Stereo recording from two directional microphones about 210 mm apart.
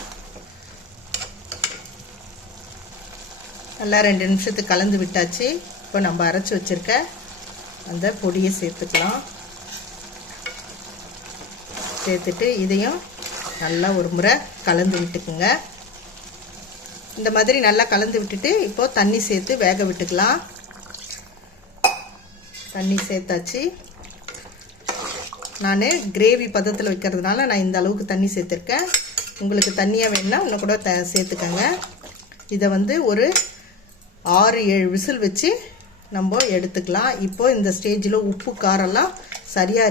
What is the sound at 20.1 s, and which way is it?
Speech, 45° left (ahead or behind).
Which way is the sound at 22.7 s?
50° left (ahead or behind).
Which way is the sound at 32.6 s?
45° left (ahead or behind).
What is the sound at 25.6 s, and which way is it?
Speech, 45° left (ahead or behind).